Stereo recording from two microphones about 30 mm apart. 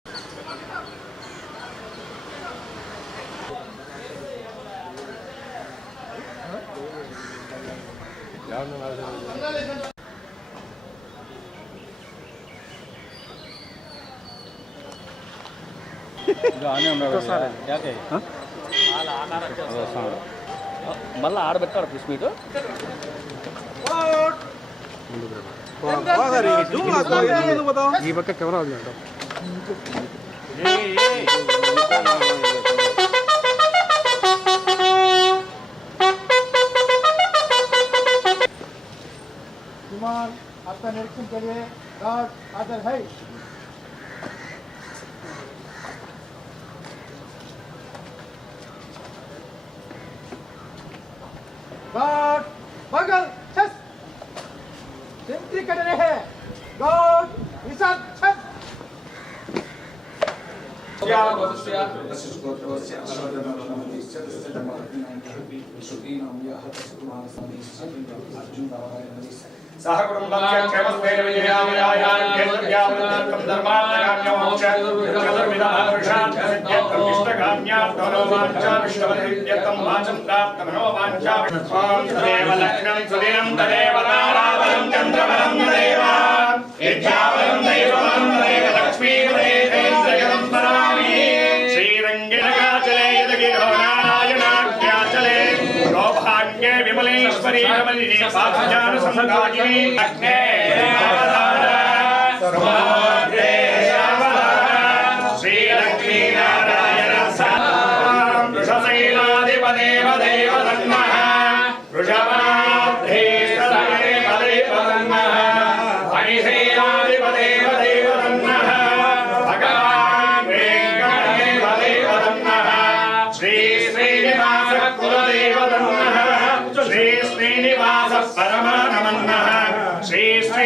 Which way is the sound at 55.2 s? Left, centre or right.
Centre.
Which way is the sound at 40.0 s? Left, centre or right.
Centre.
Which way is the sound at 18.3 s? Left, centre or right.
Left.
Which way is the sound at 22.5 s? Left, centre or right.
Centre.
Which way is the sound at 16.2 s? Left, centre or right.
Left.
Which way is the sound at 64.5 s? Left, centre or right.
Centre.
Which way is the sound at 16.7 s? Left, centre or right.
Left.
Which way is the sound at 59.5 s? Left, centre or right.
Centre.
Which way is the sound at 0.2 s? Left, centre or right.
Centre.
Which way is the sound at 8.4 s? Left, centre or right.
Centre.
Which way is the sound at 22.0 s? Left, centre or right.
Left.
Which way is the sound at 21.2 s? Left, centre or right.
Left.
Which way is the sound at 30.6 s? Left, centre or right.
Centre.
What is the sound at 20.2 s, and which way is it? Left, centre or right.
Basketball bounce, centre.